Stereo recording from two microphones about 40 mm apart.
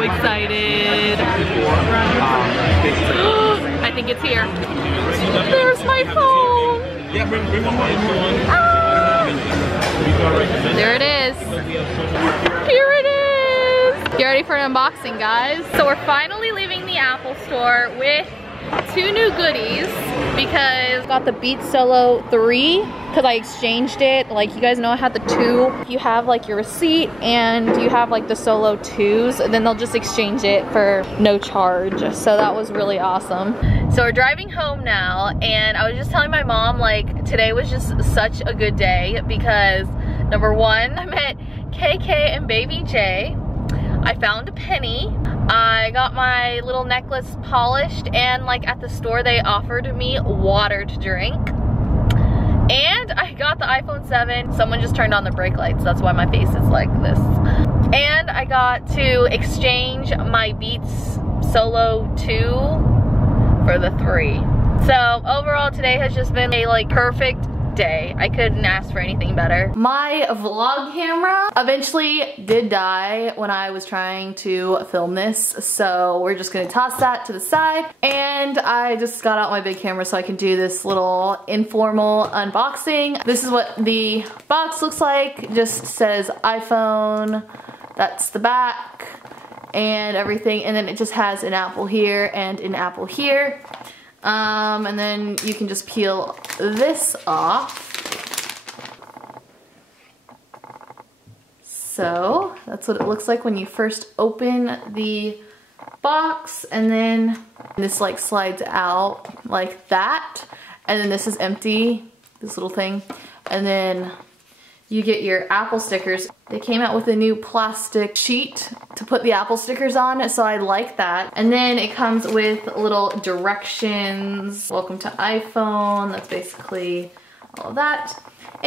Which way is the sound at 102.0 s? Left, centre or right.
Right.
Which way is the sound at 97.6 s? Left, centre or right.
Centre.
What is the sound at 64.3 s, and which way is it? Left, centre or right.
Vehicle, centre.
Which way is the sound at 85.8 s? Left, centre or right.
Right.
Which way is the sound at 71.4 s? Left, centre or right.
Right.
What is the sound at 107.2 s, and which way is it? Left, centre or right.
Speech, right.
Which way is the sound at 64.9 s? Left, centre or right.
Centre.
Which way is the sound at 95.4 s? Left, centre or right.
Right.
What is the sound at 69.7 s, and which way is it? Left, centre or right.
A woman's voice, right.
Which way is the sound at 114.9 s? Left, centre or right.
Right.